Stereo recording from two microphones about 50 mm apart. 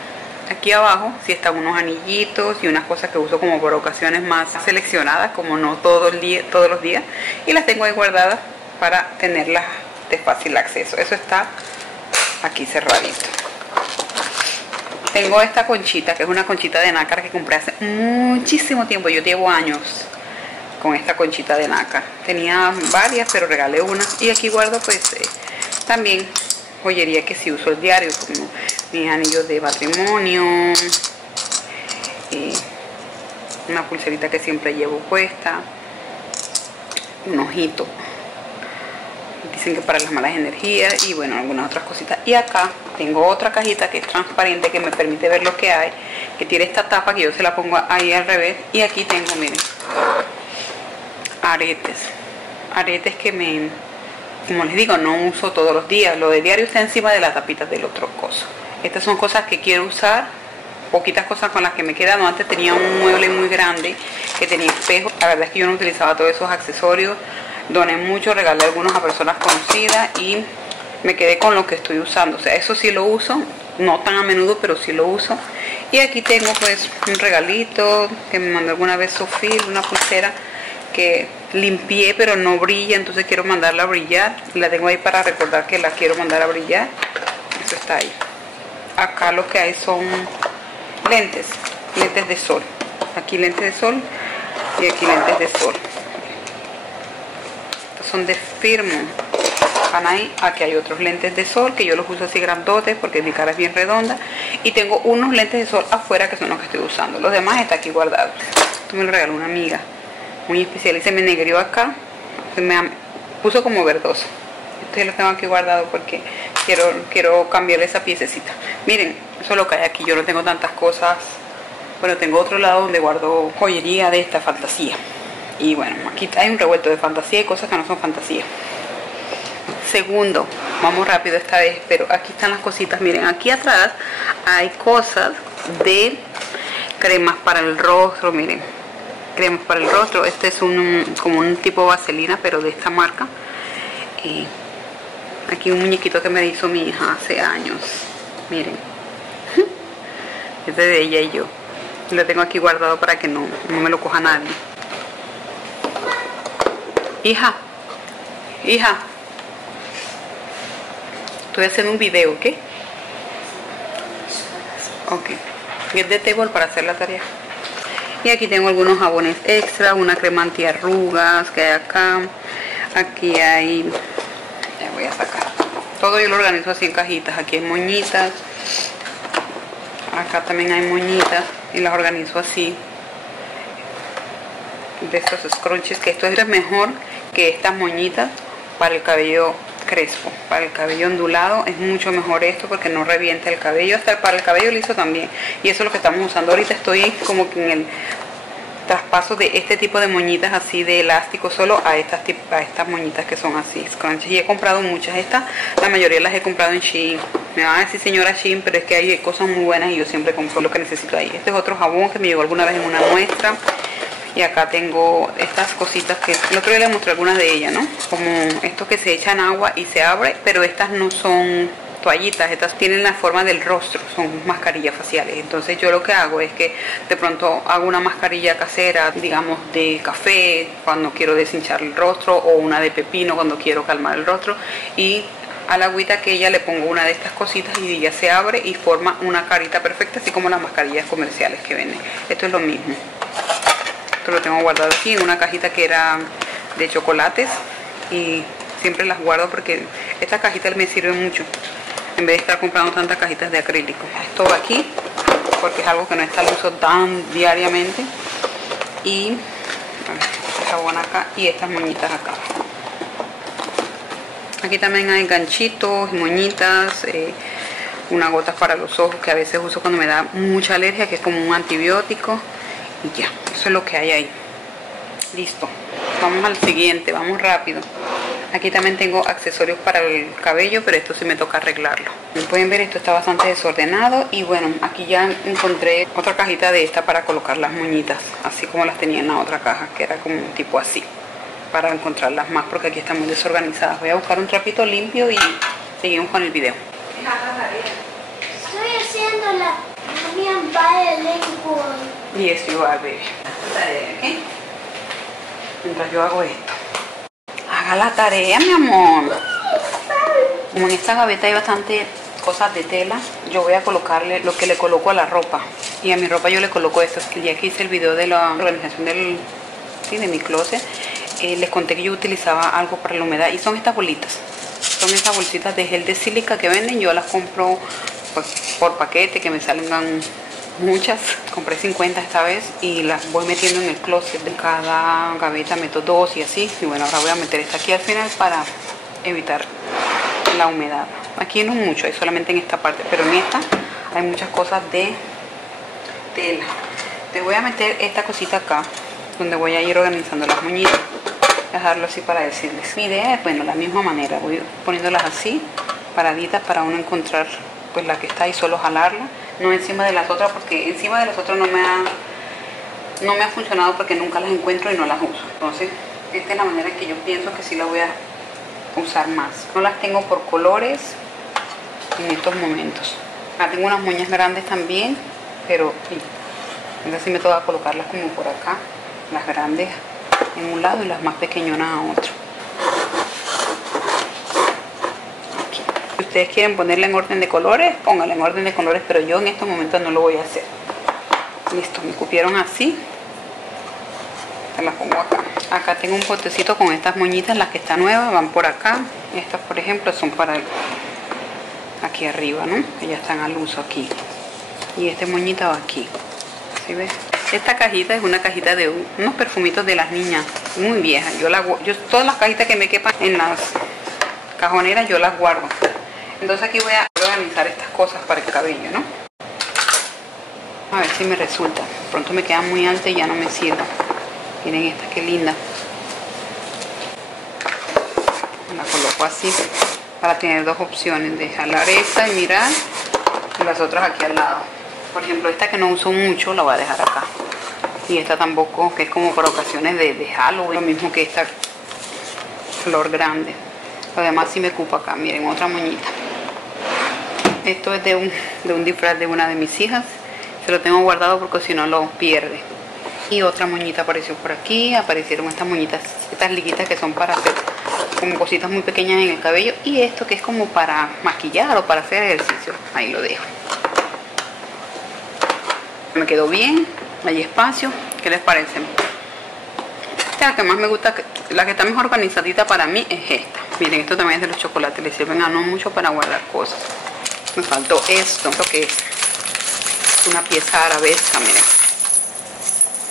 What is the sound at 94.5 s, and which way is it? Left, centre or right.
Speech, centre.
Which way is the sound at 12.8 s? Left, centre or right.
Centre.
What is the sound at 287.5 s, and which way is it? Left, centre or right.
Dishes, centre.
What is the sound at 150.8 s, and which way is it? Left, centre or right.
Speech, left.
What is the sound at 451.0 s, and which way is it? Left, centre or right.
Speech, centre.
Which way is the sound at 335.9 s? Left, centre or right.
Left.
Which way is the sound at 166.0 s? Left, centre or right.
Left.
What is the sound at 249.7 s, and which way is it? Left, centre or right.
Speech, left.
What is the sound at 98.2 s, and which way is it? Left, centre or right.
A woman's voice, left.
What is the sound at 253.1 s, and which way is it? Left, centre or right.
Speech, left.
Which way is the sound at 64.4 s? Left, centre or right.
Centre.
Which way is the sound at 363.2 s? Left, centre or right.
Centre.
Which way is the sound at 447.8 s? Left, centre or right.
Centre.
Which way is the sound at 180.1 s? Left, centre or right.
Centre.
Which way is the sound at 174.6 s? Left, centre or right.
Centre.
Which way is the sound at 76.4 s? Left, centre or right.
Centre.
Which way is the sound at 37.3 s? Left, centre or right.
Left.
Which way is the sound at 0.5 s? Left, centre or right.
Left.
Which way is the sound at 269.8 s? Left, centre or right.
Centre.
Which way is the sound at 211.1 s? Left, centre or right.
Left.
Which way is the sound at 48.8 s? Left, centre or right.
Left.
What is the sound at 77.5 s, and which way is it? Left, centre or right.
Speech, left.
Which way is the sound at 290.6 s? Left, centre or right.
Left.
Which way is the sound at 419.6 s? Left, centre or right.
Centre.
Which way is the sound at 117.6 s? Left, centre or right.
Left.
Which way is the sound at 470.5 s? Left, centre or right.
Centre.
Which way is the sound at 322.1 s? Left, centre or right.
Centre.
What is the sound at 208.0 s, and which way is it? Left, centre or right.
Speech, left.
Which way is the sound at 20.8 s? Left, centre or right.
Centre.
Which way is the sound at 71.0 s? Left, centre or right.
Centre.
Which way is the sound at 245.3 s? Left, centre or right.
Left.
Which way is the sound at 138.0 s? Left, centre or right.
Centre.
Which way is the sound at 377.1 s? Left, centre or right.
Centre.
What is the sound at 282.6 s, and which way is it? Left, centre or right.
Speech, left.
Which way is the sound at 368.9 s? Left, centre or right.
Centre.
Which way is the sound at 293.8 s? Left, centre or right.
Centre.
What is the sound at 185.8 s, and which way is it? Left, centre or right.
Speech, left.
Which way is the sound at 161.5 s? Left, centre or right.
Left.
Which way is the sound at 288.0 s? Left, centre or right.
Left.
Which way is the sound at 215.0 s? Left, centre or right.
Left.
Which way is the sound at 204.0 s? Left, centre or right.
Centre.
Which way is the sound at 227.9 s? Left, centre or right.
Centre.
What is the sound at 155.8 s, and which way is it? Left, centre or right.
Cat, centre.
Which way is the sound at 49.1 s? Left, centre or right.
Centre.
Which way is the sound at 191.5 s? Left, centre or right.
Left.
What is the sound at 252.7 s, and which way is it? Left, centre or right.
Speech, left.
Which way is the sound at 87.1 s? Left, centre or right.
Centre.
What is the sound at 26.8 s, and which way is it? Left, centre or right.
Speech, left.